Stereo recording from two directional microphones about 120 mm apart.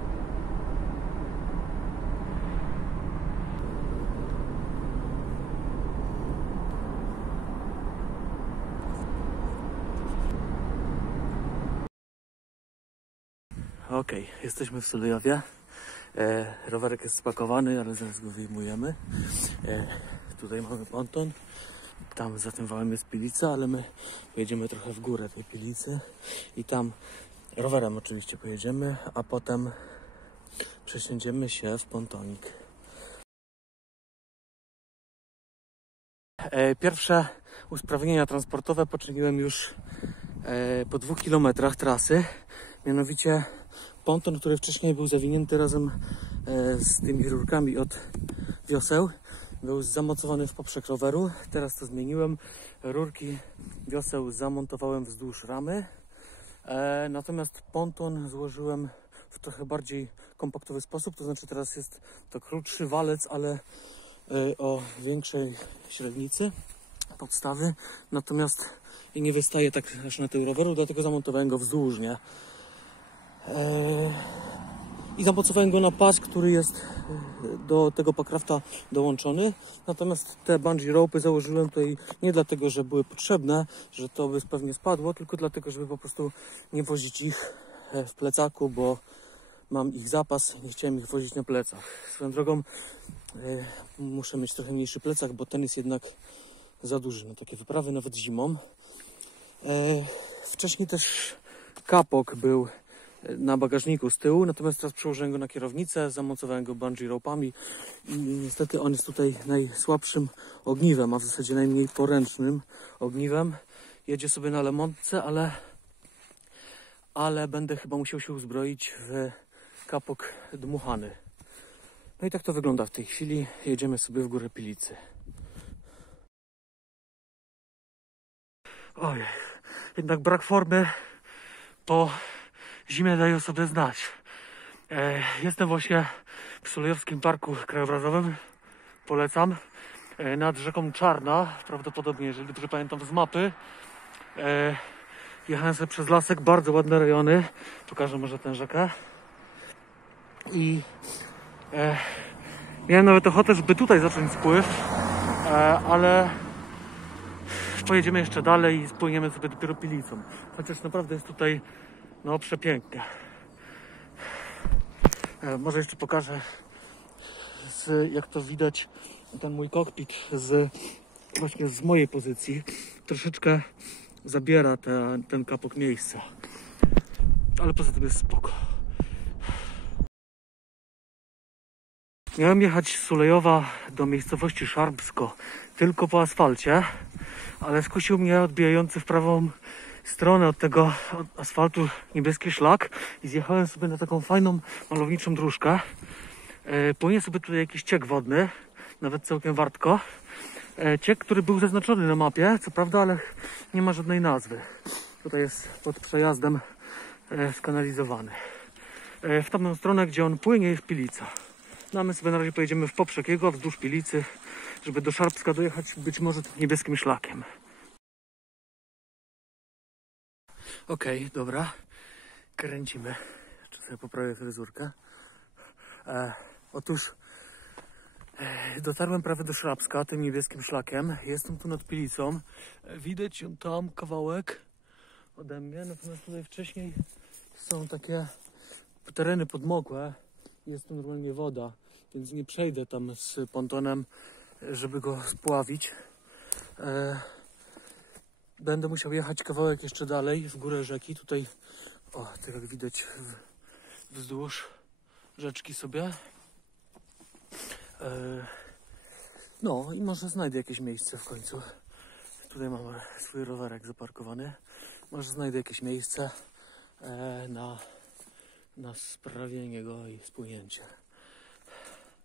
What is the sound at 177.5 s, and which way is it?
Speech, 35° left (ahead or behind).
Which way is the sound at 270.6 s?
35° left (ahead or behind).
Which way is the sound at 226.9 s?
25° left (ahead or behind).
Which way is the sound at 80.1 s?
20° left (ahead or behind).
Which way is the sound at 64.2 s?
35° left (ahead or behind).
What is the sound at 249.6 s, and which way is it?
Speech, 30° left (ahead or behind).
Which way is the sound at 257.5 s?
5° left (ahead or behind).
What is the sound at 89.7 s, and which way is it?
Speech, 20° left (ahead or behind).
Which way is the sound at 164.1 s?
10° left (ahead or behind).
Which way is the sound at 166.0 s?
25° left (ahead or behind).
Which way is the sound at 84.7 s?
15° left (ahead or behind).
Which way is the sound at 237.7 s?
35° left (ahead or behind).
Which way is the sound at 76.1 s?
35° left (ahead or behind).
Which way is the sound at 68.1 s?
25° left (ahead or behind).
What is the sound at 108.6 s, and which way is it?
Speech, 30° left (ahead or behind).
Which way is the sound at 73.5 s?
35° left (ahead or behind).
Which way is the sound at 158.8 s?
10° left (ahead or behind).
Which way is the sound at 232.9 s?
5° left (ahead or behind).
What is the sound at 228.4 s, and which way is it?
Speech, 20° left (ahead or behind).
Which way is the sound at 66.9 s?
25° left (ahead or behind).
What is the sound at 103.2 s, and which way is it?
Speech, 10° left (ahead or behind).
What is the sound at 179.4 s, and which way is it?
Snort, 30° left (ahead or behind).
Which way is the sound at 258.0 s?
15° left (ahead or behind).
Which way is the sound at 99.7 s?
35° left (ahead or behind).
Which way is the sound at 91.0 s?
20° left (ahead or behind).